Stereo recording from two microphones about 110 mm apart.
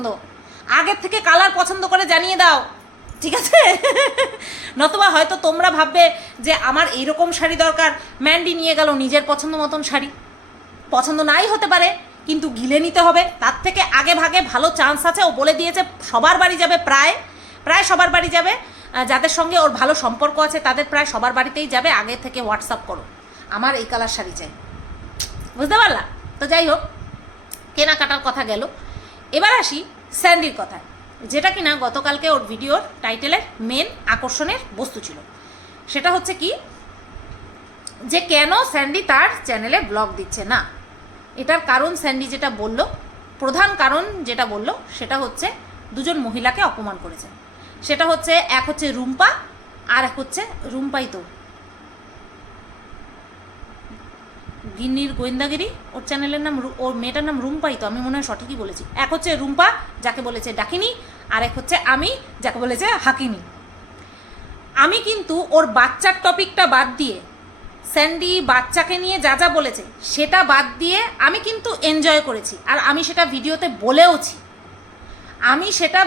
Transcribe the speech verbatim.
আগের থেকে কালার পছন্দ করে জানিয়ে দাও, ঠিক আছে? নতুবা হয়তো তোমরা ভাববে যে আমার এইরকম শাড়ি দরকার, ম্যান্ডি নিয়ে গেল নিজের পছন্দ মতন শাড়ি, পছন্দ নাই হতে পারে কিন্তু গিলে নিতে হবে। তার থেকে আগে ভাগে ভালো চান্স আছে, ও বলে দিয়েছে সবার বাড়ি যাবে, প্রায় প্রায় সবার বাড়ি যাবে, যাদের সঙ্গে ওর ভালো সম্পর্ক আছে তাদের প্রায় সবার বাড়িতেই যাবে। আগে থেকে হোয়াটসঅ্যাপ করো, আমার এই কালার শাড়ি চাই, বুঝতে পারলা? তো যাই হোক, কেনাকাটার কথা গেল, এবার আসি স্যান্ডির কথায়, যেটা কিনা গতকালকে ওর ভিডিওর টাইটেলের মেন আকর্ষণের বস্তু ছিল। সেটা হচ্ছে কি, যে কেন স্যান্ডি তার চ্যানেলে ব্লগ দিচ্ছে না। এটার কারণ স্যান্ডি যেটা বলল, প্রধান কারণ যেটা বলল সেটা হচ্ছে দুজন মহিলাকে অপমান করেছে। সেটা হচ্ছে এক হচ্ছে রুম্পা, আর এক হচ্ছে রুম্পাই তো গিন্নির গোয়েন্দাগিরি, ওর চ্যানেলের নাম, ওর মেয়েটার নাম রুম্পাই তো, আমি মনে হয় সঠিকই বলেছি। এক হচ্ছে রুম্পা যাকে বলেছে ডাকিনি, আর এক হচ্ছে আমি যাকে বলেছে হাকিনি। আমি কিন্তু ওর বাচ্চার টপিকটা বাদ দিয়ে, স্যান্ডি বাচ্চাকে নিয়ে যা যা বলেছে সেটা বাদ দিয়ে আমি কিন্তু এনজয় করেছি, আর আমি সেটা ভিডিওতে বলেওছি। আমি সেটা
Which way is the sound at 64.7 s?
15° right (ahead or behind).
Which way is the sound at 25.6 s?
10° right (ahead or behind).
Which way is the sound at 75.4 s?
20° right (ahead or behind).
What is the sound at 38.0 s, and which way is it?
A woman's voice, 15° right (ahead or behind).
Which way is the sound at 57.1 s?
10° right (ahead or behind).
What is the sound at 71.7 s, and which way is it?
A woman's voice, 5° right (ahead or behind).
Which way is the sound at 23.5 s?
30° right (ahead or behind).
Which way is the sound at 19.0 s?
10° right (ahead or behind).